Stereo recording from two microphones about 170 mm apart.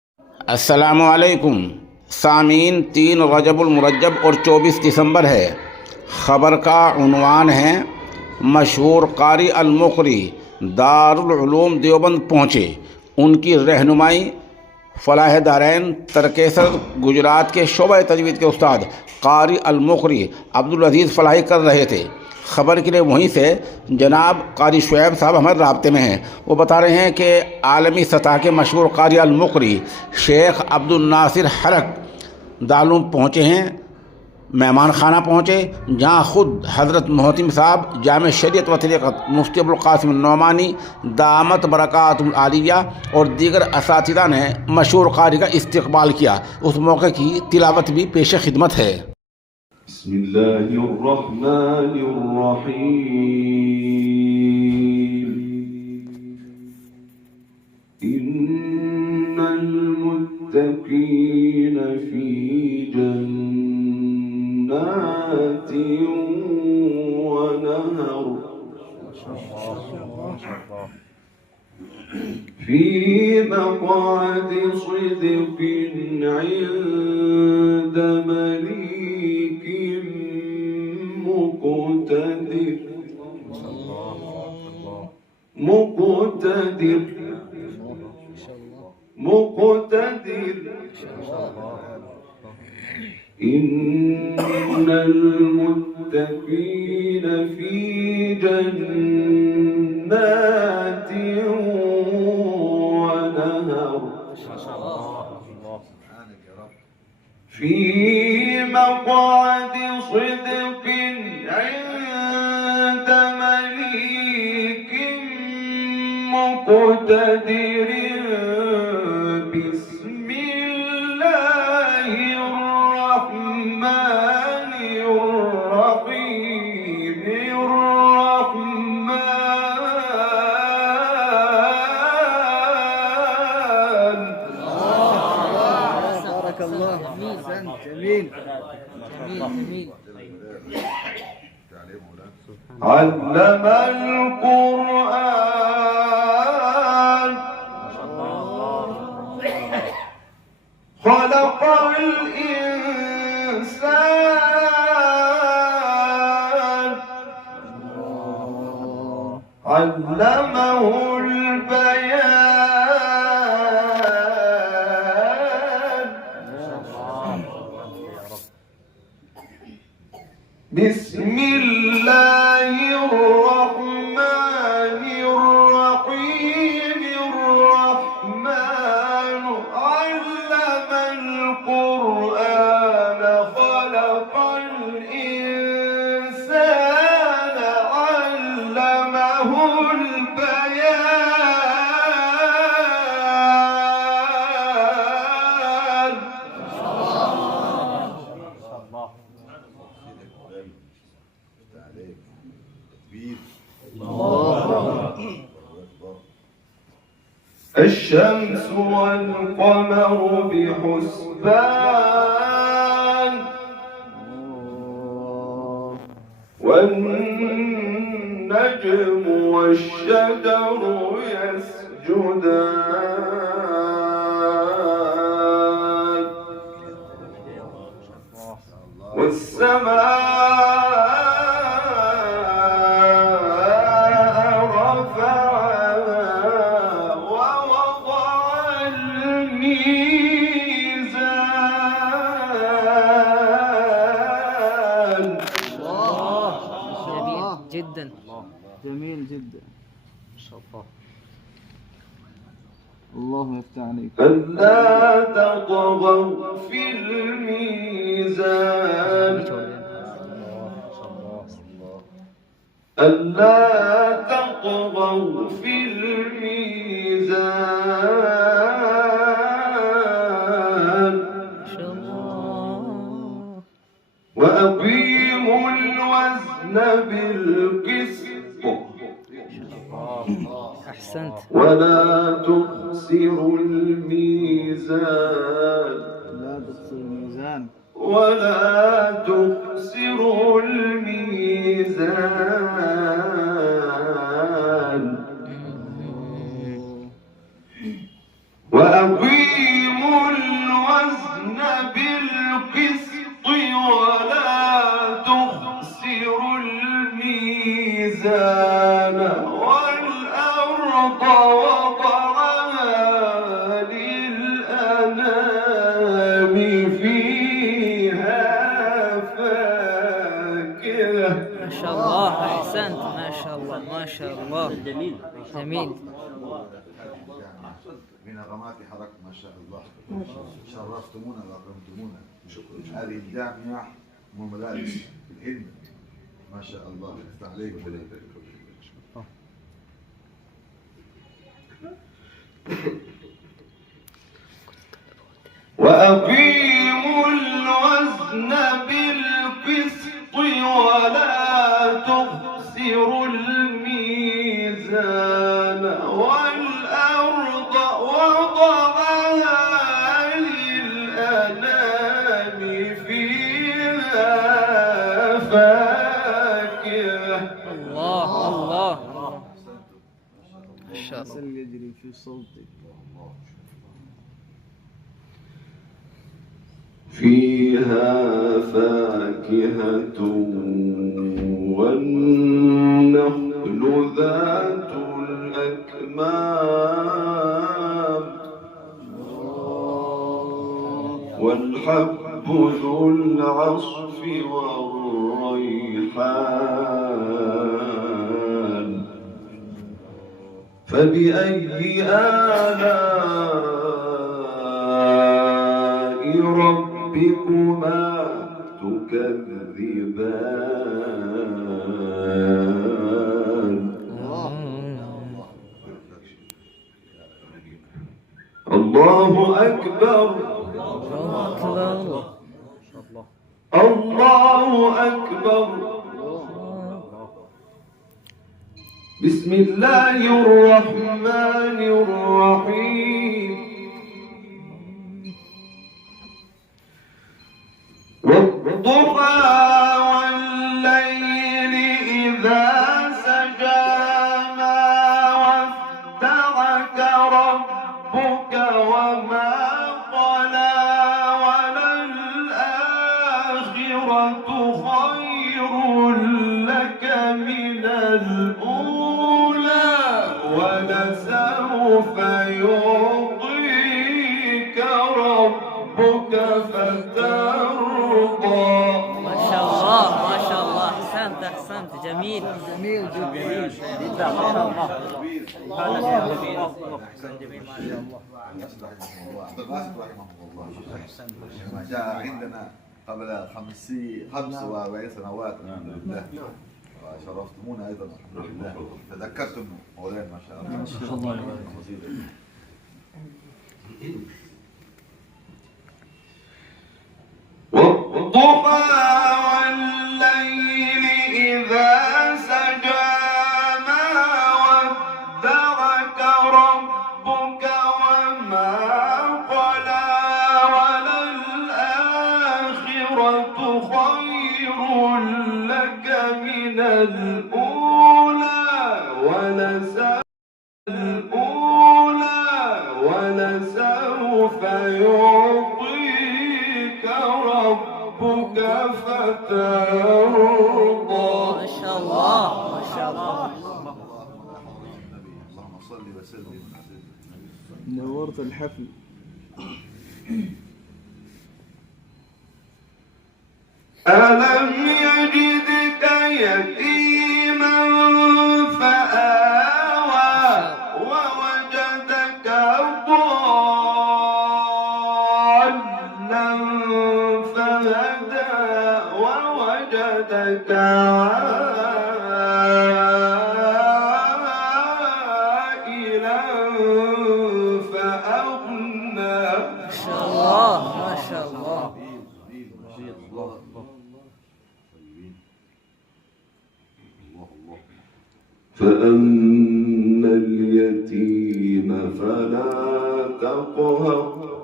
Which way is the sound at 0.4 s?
25° left (ahead or behind).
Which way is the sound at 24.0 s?
15° left (ahead or behind).